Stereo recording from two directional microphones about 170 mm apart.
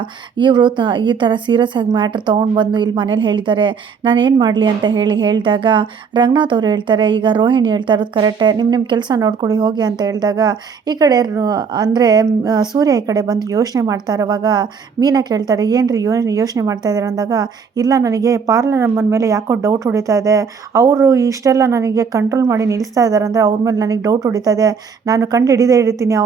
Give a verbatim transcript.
ಇವರು ತ ಈ ಥರ ಸೀರಿಯಸ್ ಆಗಿ ಮ್ಯಾಟ್ರ್ ತೊಗೊಂಡು ಬಂದು ಇಲ್ಲಿ ಮನೇಲಿ ಹೇಳಿದ್ದಾರೆ, ನಾನೇನು ಮಾಡಲಿ ಅಂತ ಹೇಳಿ ಹೇಳಿದಾಗ ರಂಗನಾಥ್ ಅವರು ಹೇಳ್ತಾರೆ, ಈಗ ರೋಹಿಣಿ ಹೇಳ್ತಾ ಇರೋದು ಕರೆಕ್ಟೇ, ನಿಮ್ಮ ನಿಮ್ಮ ಕೆಲಸ ನೋಡ್ಕೊಳ್ಳಿ ಹೋಗಿ ಅಂತ ಹೇಳಿದಾಗ ಈ ಕಡೆ ಅಂದರೆ ಸೂರ್ಯ ಈ ಕಡೆ ಬಂದು ಯೋಚನೆ ಮಾಡ್ತಾ ಇರುವಾಗ ಮೀನಾ ಕೇಳ್ತಾರೆ, ಏನ್ರಿ ಯೋ ಯೋಚನೆ ಮಾಡ್ತಾ ಇದ್ದಾರೆ ಅಂದಾಗ, ಇಲ್ಲ ನನಗೆ ಪಾರ್ಲರ್ ಅಮ್ಮನ ಮೇಲೆ ಯಾಕೋ ಡೌಟ್ ಹೊಡಿತಾ ಇದೆ, ಅವರು ಇಷ್ಟೆಲ್ಲ ನನಗೆ ಕಂಟ್ರೋಲ್ ಮಾಡಿ ನಿಲ್ಲಿಸ್ತಾ ಇದ್ದಾರೆ ಅಂದರೆ ಅವ್ರ ಮೇಲೆ ನನಗೆ ಡೌಟ್ ಹೊಡಿತಾ ಇದೆ, ನಾನು ಕಂಡು ಹಿಡಿದೇ ಹಿಡಿತೀನಿ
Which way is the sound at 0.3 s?
25° right (ahead or behind).